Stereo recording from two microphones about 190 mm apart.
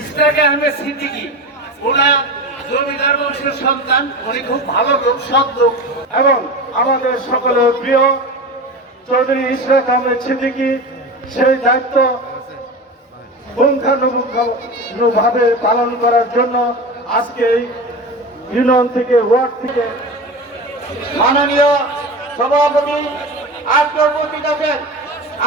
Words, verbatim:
আহমেদ সিদ্দিকী ওনার জমিদার বংশের সন্তান, উনি খুব ভালো লোক, সৎ লোক। এবং আমাদের সকলের প্রিয় চৌধুরী ইশরাক আহমেদ সিদ্দিকী সেই দায়িত্ব পুঙ্খানুপুঙ্খভাবে পালন করার জন্য আজকে এই ইউনিয়ন থেকে, ওয়ার্ড থেকে মাননীয় সভাপতি আব্দুল মতিন হোসেন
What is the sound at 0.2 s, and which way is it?
A man's voice, 60° left (ahead or behind).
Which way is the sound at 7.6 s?
50° left (ahead or behind).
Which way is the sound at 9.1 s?
55° left (ahead or behind).